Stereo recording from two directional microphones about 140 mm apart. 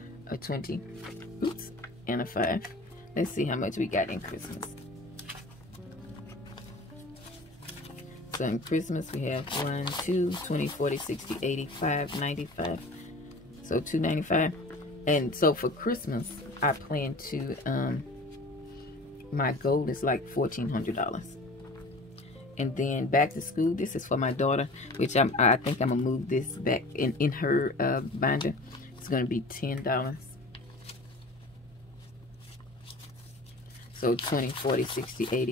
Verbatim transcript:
a twenty, oops, and a five. Let's see how much we got in Christmas. So in Christmas we have one, two, twenty, forty, sixty, eighty, five, ninety-five. So two ninety-five. And so for Christmas, I plan to, um, my goal is like fourteen hundred dollars. And then back to school, this is for my daughter, which I'm, I think I'm going to move this back in, in her uh, binder. It's going to be ten dollars. So twenty, forty, sixty, eighty.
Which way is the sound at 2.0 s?
90° left.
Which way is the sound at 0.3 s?
90° left.